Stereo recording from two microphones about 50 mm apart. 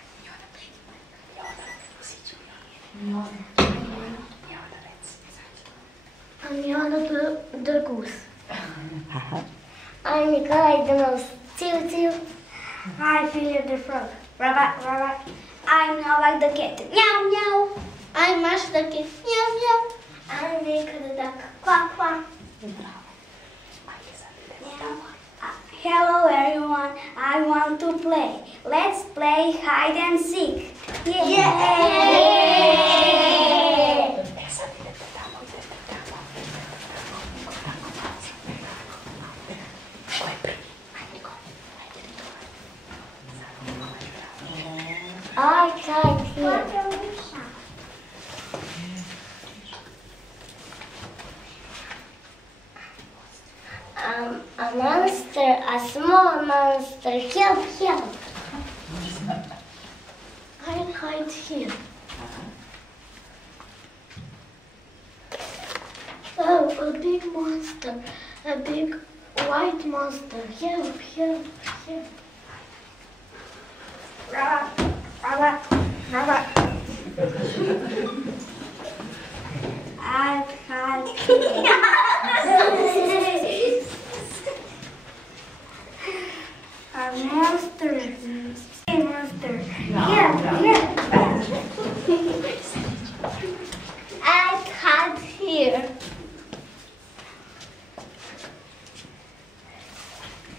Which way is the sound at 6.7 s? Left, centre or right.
Right.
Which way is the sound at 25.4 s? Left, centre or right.
Centre.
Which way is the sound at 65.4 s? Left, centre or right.
Centre.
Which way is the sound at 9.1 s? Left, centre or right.
Right.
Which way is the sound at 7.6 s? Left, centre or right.
Centre.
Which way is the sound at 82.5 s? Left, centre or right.
Left.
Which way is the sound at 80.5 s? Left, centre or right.
Centre.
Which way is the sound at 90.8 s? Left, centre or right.
Centre.